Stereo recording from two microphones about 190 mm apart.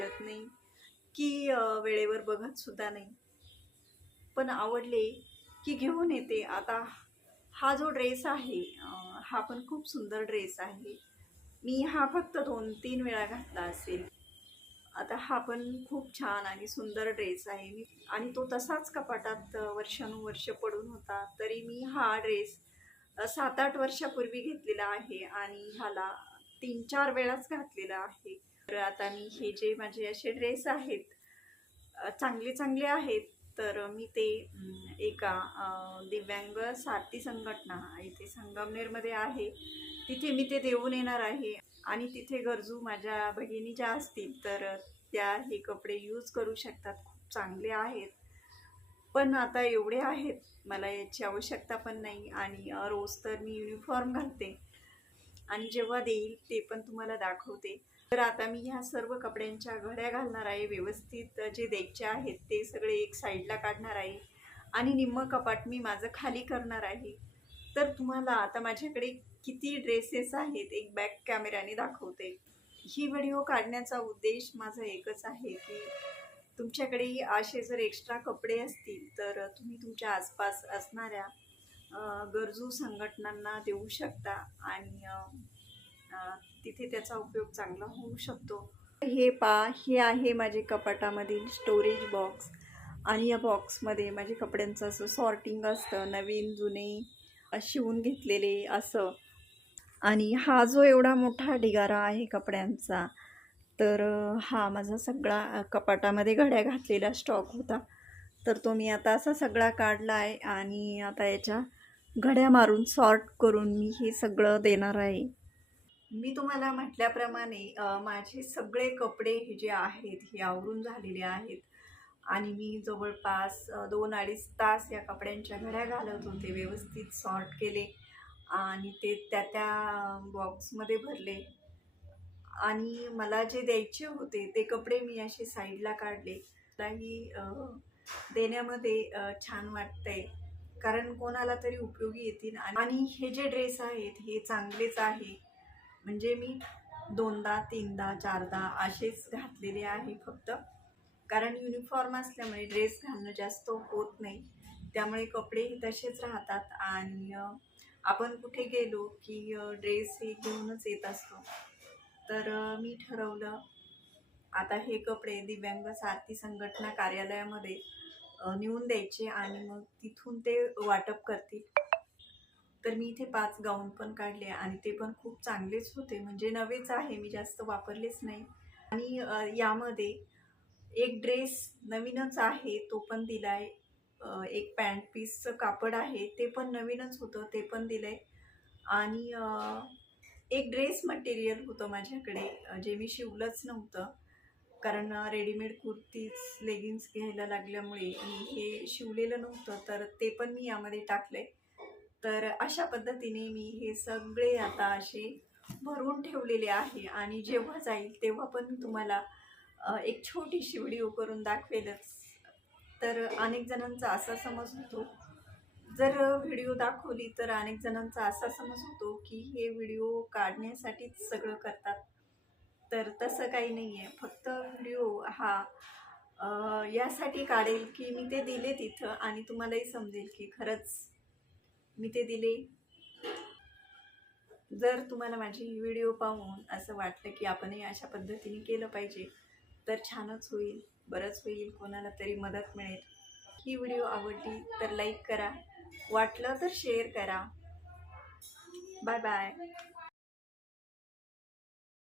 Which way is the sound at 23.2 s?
Centre (ahead or behind).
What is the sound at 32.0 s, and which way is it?
A woman's voice, centre (ahead or behind).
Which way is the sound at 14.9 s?
Centre (ahead or behind).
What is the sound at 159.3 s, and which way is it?
A woman's voice, 10° right (ahead or behind).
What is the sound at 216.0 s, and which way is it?
A woman's voice, 10° right (ahead or behind).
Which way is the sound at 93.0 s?
10° right (ahead or behind).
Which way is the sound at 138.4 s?
10° right (ahead or behind).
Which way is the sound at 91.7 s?
10° right (ahead or behind).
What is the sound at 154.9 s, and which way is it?
A woman's voice, 5° right (ahead or behind).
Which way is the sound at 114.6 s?
5° right (ahead or behind).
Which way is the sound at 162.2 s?
10° right (ahead or behind).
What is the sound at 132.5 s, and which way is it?
Speech, 10° right (ahead or behind).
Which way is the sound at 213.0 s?
10° right (ahead or behind).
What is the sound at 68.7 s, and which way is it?
Speech, centre (ahead or behind).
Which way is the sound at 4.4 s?
Centre (ahead or behind).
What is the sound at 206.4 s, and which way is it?
A woman's voice, 10° right (ahead or behind).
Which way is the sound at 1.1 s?
Centre (ahead or behind).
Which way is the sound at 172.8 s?
10° right (ahead or behind).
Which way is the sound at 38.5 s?
Centre (ahead or behind).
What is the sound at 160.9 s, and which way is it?
A woman's voice, 10° right (ahead or behind).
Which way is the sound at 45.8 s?
Centre (ahead or behind).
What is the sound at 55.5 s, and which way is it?
A woman's voice, centre (ahead or behind).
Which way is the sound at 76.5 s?
Centre (ahead or behind).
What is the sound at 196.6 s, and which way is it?
A woman's voice, 10° right (ahead or behind).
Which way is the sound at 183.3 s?
10° right (ahead or behind).